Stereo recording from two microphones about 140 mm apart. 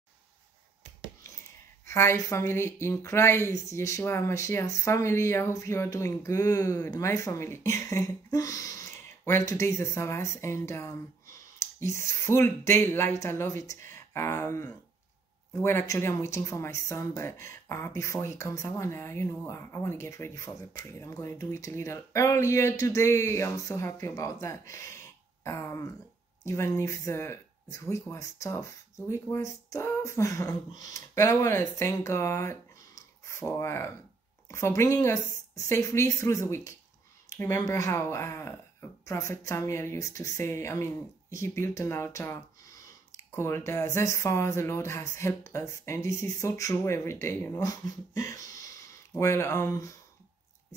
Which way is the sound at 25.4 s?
20° left (ahead or behind).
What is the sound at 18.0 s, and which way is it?
Speech, 20° left (ahead or behind).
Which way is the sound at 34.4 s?
20° left (ahead or behind).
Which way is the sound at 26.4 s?
20° left (ahead or behind).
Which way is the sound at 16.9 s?
20° left (ahead or behind).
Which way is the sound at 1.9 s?
20° left (ahead or behind).